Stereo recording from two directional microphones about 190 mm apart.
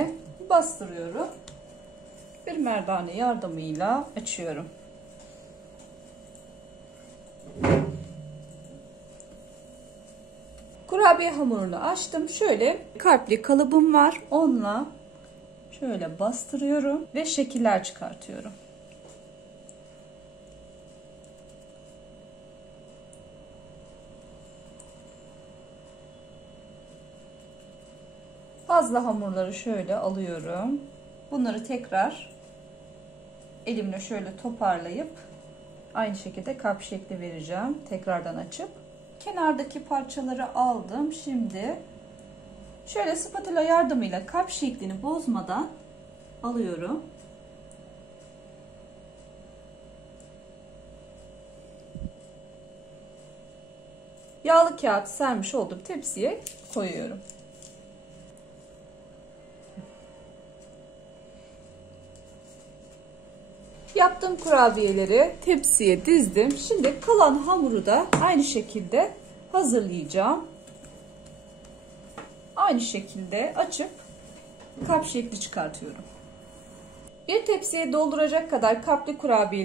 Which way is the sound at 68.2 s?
35° right (ahead or behind).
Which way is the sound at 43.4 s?
5° right (ahead or behind).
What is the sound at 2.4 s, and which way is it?
A woman's voice, 40° right (ahead or behind).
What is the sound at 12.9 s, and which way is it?
A woman's voice, 50° right (ahead or behind).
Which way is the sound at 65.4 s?
40° right (ahead or behind).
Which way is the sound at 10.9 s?
20° right (ahead or behind).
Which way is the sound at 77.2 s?
25° right (ahead or behind).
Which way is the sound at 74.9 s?
30° right (ahead or behind).